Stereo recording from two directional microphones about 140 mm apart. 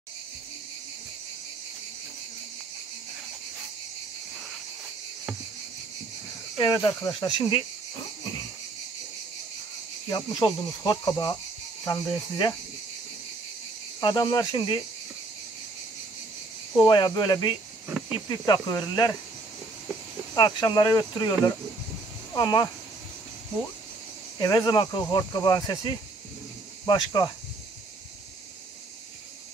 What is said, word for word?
Evet arkadaşlar, şimdi yapmış olduğumuz hort kabağı tanıdığım size. Adamlar şimdi kovaya böyle bir iplik takıyorlar. Akşamlara götürüyorlar. Ama bu eve zamanki hort kabağın sesi başka.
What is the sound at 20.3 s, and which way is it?
Speech, 30° left (ahead or behind).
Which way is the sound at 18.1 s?
30° left (ahead or behind).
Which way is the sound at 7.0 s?
30° left (ahead or behind).